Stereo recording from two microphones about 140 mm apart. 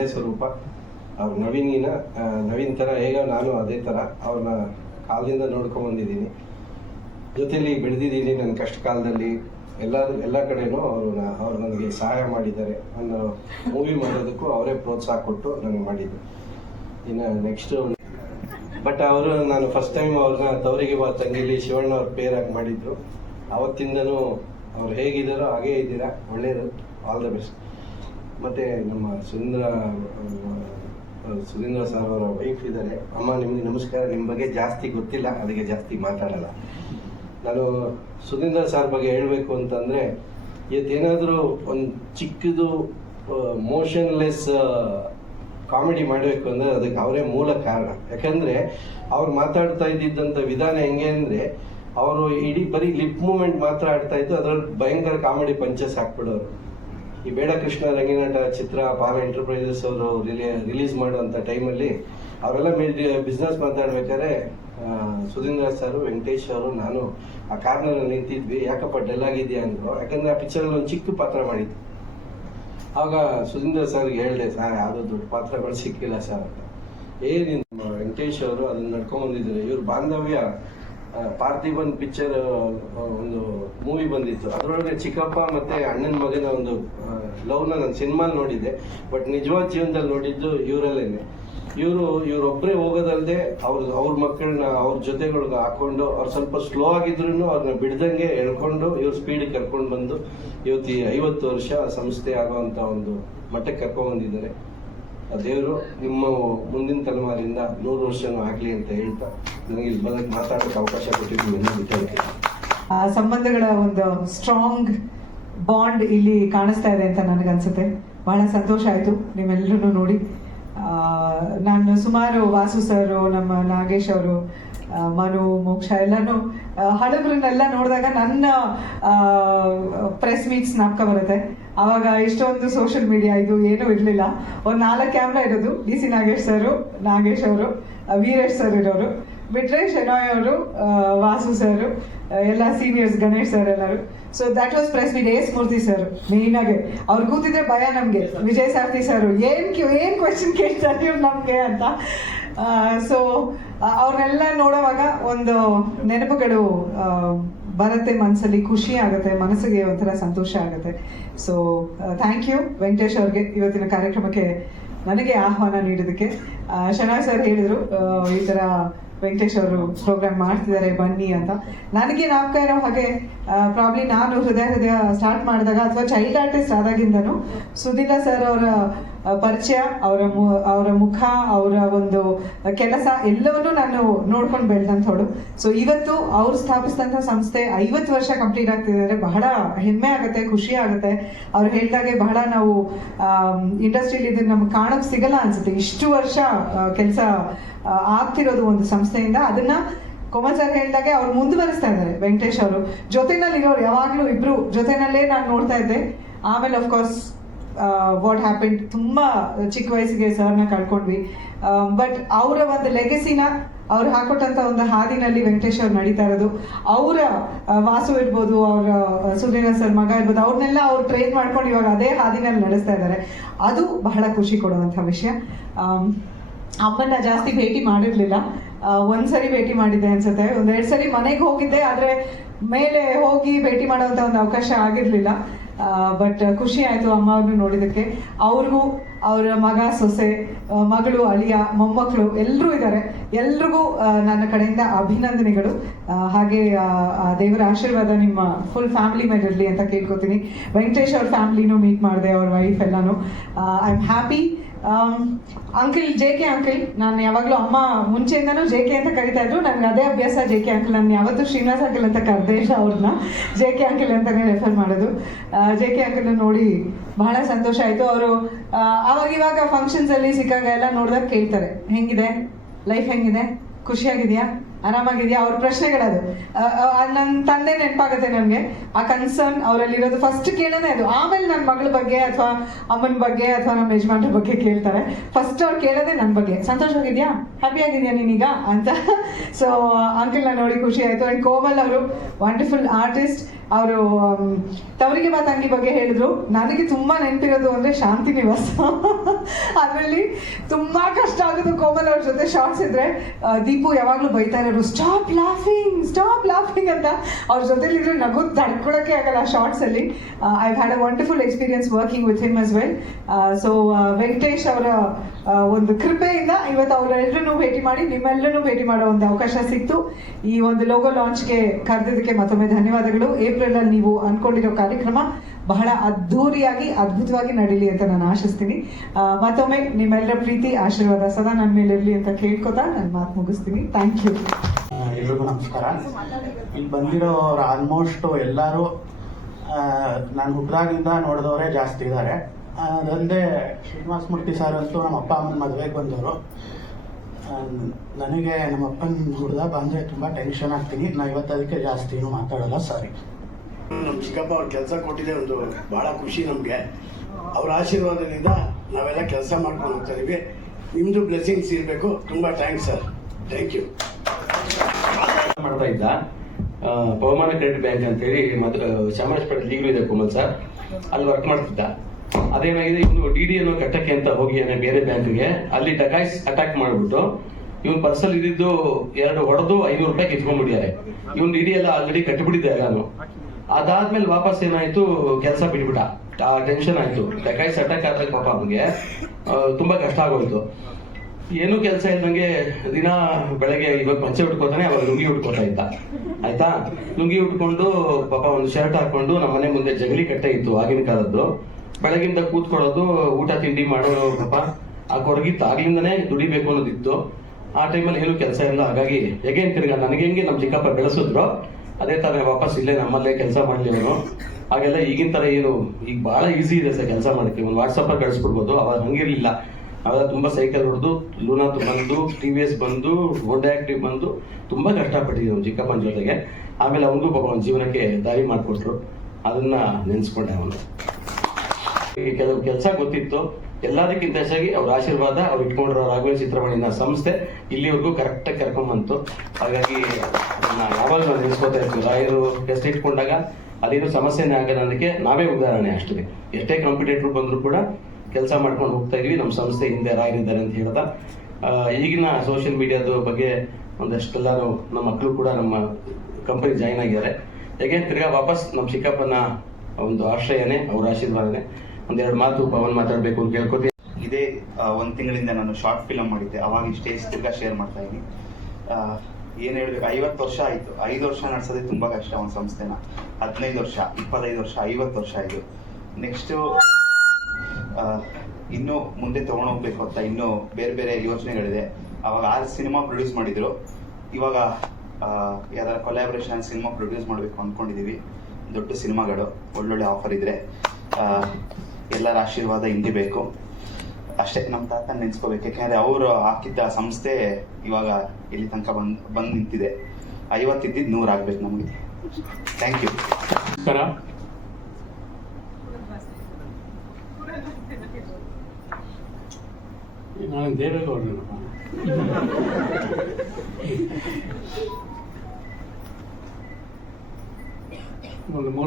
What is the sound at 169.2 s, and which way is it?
A woman's voice, 35° right (ahead or behind).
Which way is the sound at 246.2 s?
35° right (ahead or behind).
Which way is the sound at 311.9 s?
40° right (ahead or behind).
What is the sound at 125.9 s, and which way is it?
A woman's voice, 40° right (ahead or behind).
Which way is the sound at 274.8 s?
35° right (ahead or behind).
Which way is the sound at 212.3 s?
35° right (ahead or behind).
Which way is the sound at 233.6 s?
35° right (ahead or behind).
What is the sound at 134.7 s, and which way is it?
A woman's voice, 40° right (ahead or behind).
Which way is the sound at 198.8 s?
40° right (ahead or behind).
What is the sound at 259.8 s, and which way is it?
A man's voice, 35° right (ahead or behind).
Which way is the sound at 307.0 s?
35° right (ahead or behind).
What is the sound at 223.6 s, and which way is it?
A man's voice, 35° right (ahead or behind).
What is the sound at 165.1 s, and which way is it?
A woman's voice, 35° right (ahead or behind).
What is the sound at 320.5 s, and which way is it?
A woman's voice, 40° right (ahead or behind).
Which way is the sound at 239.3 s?
35° right (ahead or behind).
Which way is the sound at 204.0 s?
40° right (ahead or behind).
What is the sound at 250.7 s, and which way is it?
A woman's voice, 40° right (ahead or behind).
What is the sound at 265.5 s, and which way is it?
A man's voice, 40° right (ahead or behind).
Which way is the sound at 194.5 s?
35° right (ahead or behind).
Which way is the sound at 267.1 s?
35° right (ahead or behind).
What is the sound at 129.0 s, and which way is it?
A woman's voice, 35° right (ahead or behind).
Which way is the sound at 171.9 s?
35° right (ahead or behind).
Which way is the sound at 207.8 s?
40° right (ahead or behind).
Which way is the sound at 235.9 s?
40° right (ahead or behind).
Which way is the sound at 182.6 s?
40° right (ahead or behind).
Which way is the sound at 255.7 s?
35° right (ahead or behind).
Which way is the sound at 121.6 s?
35° right (ahead or behind).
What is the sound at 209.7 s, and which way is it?
Speech, 40° right (ahead or behind).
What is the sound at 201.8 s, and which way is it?
A woman's voice, 35° right (ahead or behind).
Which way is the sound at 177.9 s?
40° right (ahead or behind).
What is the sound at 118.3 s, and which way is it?
A woman's voice, 35° right (ahead or behind).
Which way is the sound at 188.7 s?
40° right (ahead or behind).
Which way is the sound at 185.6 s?
40° right (ahead or behind).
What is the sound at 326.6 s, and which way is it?
A woman's voice, 35° right (ahead or behind).